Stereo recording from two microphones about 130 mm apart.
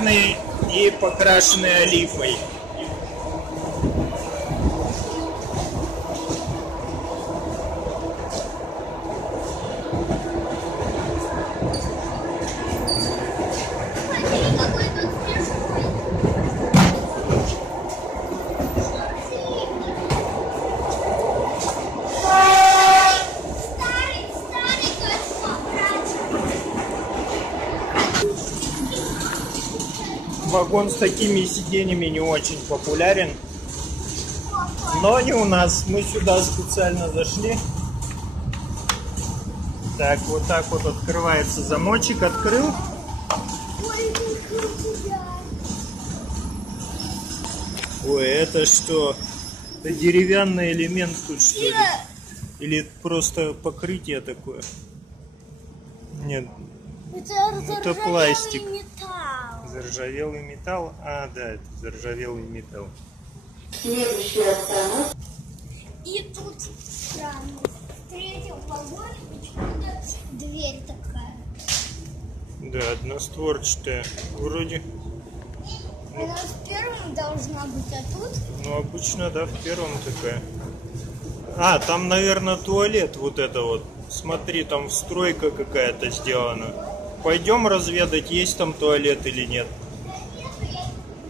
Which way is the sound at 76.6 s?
25° right (ahead or behind).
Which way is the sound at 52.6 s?
20° right (ahead or behind).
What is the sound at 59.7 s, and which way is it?
Speech, 10° right (ahead or behind).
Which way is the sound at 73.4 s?
25° right (ahead or behind).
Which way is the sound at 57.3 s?
25° left (ahead or behind).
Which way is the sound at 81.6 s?
15° right (ahead or behind).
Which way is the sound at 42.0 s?
35° right (ahead or behind).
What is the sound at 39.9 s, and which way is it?
Speech, 20° right (ahead or behind).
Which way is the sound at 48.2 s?
25° right (ahead or behind).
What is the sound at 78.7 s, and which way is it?
Speech, 15° right (ahead or behind).